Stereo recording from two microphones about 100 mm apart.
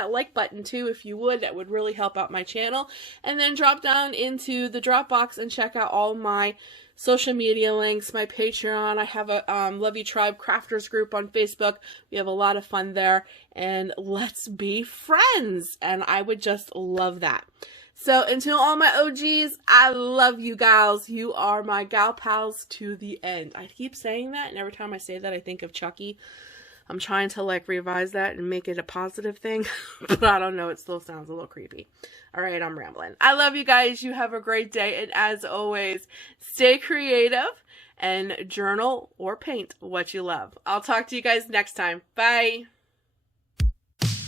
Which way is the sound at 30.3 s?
15° right (ahead or behind).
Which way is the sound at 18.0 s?
35° right (ahead or behind).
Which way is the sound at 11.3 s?
60° right (ahead or behind).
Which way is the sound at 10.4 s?
35° right (ahead or behind).